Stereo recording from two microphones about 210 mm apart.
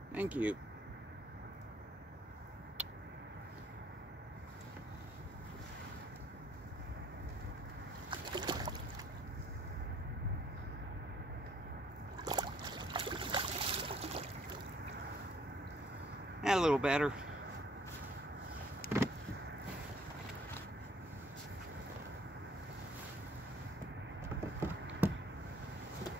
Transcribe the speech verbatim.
Thank you. A little better.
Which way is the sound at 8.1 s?
20° right (ahead or behind).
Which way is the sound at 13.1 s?
25° right (ahead or behind).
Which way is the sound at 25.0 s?
10° right (ahead or behind).